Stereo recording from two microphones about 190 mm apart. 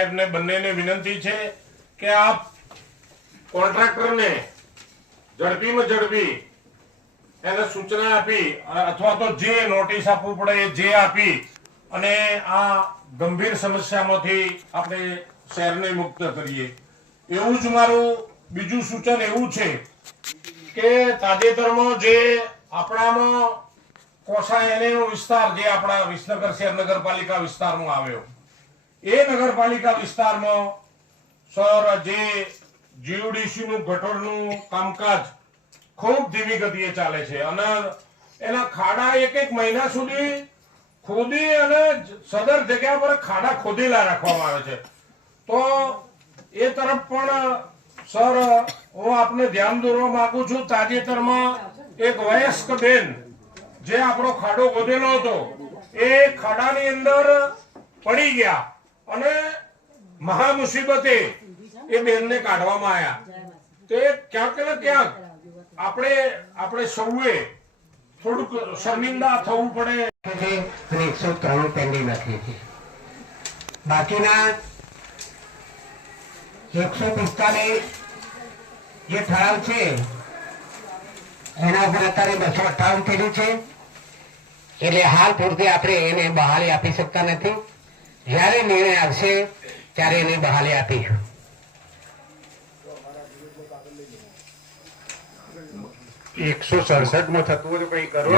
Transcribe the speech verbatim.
સાહેબને બંનેને વિનંતી છે કે આપ કોન્ટ્રાક્ટરને ઝડપીમાં ઝડપી એને સૂચના આપી અથવા તો જે નોટિસ આપવું પડે એ જે આપી અને આ ગંભીર સમસ્યામાંથી આપણે શહેરને મુક્ત કરીએ. એવું જ મારું બીજું સૂચન એવું છે કે તાજેતરમાં જે આપણામાં કોસા એનો વિસ્તાર જે આપણા વિસનગર શહેર નગરપાલિકા વિસ્તારમાં આવ્યો એ નગરપાલિકા વિસ્તારમાં સર જે જીયુડીસી નું ગટરનું કામકાજ ખૂબ ધીમી ગતિએ ચાલે છે અને એના ખાડા એક એક મહિના સુધી ખોદી અને સદર જગ્યા પર ખાડા ખોદેલા રાખવામાં આવે છે. તો એ તરફ પણ સર હું આપને ધ્યાન દોરવા માંગુ છું. તાજેતરમાં એક વયસ્ક બેન જે આપણો ખાડો ખોદેલો હતો એ ખાડાની અંદર પડી ગયા અને મહા મુસીબતે એ બેનને કાઢવામાં આવ્યા. તે ક્યાંક ને ક્યાંક આપણે આપણે સૌએ થોડુંક શર્મિંદા થવું પડે. એકસો ત્રણ પેન્ડિંગ રાખી છે. બાકીના એકસો પિસ્તાલીસ જે ઠરાવ છે એના ઉપર અત્યારે બસો અઠ્ઠાવન થયેલું છે એટલે હાલ પૂરતી આપણે એને બહાલી આપી શકતા નથી. જ્યારે નિર્ણય આવશે ત્યારે એને બહાલી આપીશું. એકસો સડસઠ માં થતું હોય તો કઈ કરો.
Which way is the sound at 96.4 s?
50° right (ahead or behind).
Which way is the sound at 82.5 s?
60° right (ahead or behind).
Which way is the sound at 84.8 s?
45° right (ahead or behind).